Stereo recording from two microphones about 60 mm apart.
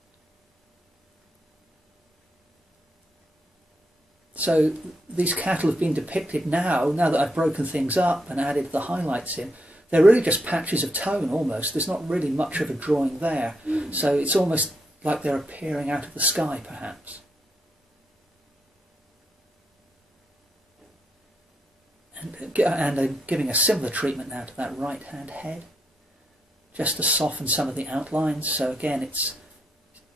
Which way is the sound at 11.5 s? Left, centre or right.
Right.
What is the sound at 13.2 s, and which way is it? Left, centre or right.
Speech, right.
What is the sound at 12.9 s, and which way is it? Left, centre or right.
Speech, centre.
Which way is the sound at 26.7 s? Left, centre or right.
Right.